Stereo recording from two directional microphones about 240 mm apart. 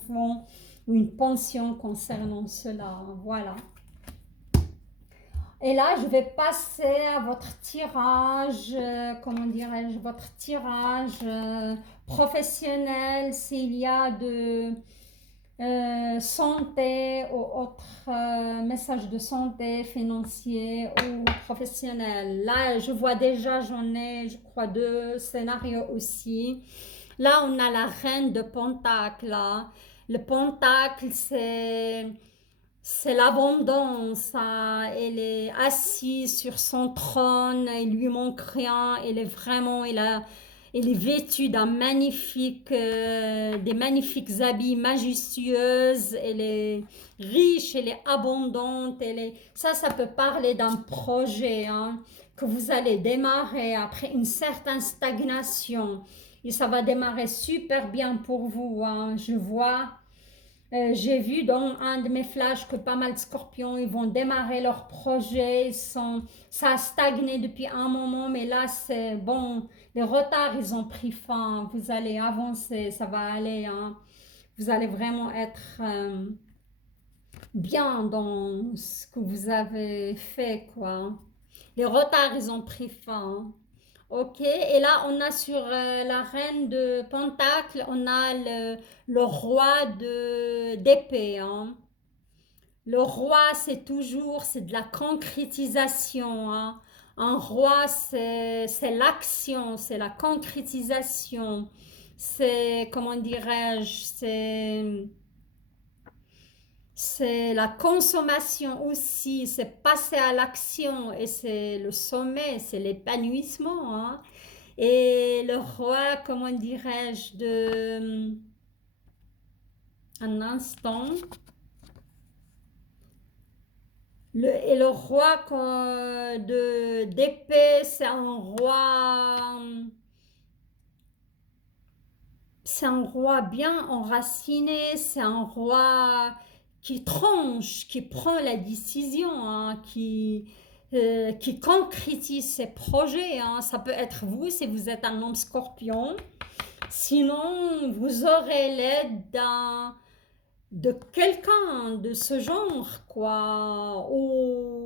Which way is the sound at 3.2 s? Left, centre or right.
Left.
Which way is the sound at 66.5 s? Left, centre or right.
Left.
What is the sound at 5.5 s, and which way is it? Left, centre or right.
A woman's voice, left.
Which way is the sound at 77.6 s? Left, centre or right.
Left.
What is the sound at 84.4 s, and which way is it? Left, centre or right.
Speech, left.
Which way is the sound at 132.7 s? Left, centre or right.
Left.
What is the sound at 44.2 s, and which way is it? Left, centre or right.
Speech, left.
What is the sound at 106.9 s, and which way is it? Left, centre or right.
Speech, left.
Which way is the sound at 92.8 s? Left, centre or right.
Left.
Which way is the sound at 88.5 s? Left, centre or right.
Left.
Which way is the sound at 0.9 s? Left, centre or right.
Left.